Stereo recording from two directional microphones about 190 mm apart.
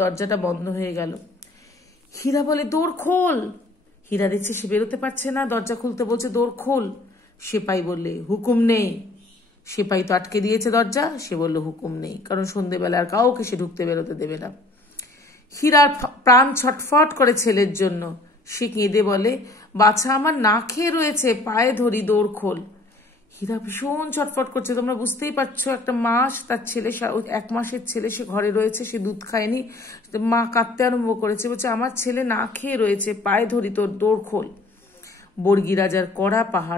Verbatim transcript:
দরজাটা বন্ধ হয়ে গেল। হীরা বলে দৌড় খোল। হীরা দেখছে সে বেরোতে পারছে না, দরজা খুলতে বলছে দৌড় খোল। সেপাই বললে হুকুম নেই। সেপাই তো আটকে দিয়েছে দরজা, সে বলল হুকুম নেই, কারণ সন্ধ্যেবেলা আর কাউকে সে ঢুকতে বেরোতে দেবে না। হীরার প্রাণ ছটফট করে ছেলের জন্য, সে কেঁদে বলে বাছা আমার না খেয়ে রয়েছে, পায়ে ধরি দৌড় খোল। হীরা ভীষণ ছটফট করছে, তোমরা বুঝতেই পারছো একটা মাস তার ছেলে, এক মাসের ছেলে সে ঘরে রয়েছে, সে দুধ খায়নি, মা কাঁদতে আরম্ভ করেছে, বলছে আমার ছেলে না খেয়ে রয়েছে, পায়ে ধরি তোর দৌড় খোল। বর্গি রাজার কড়া পাহাড়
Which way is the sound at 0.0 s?
15° left (ahead or behind).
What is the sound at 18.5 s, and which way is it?
A woman's voice, 15° left (ahead or behind).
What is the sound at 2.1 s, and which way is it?
A woman's voice, 15° left (ahead or behind).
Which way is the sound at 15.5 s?
15° left (ahead or behind).